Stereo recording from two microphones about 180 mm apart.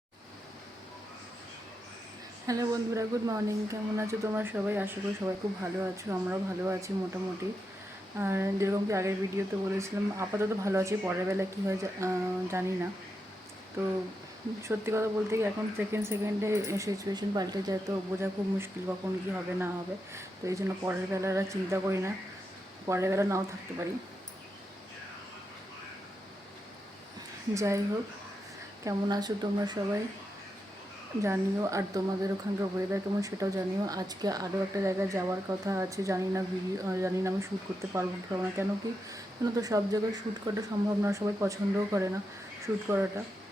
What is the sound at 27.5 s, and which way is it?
Speech, 15° right (ahead or behind).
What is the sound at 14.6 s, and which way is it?
Speech, 15° right (ahead or behind).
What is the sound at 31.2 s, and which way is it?
Speech, 15° right (ahead or behind).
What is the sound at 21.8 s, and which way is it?
Speech, 15° right (ahead or behind).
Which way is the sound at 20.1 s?
15° right (ahead or behind).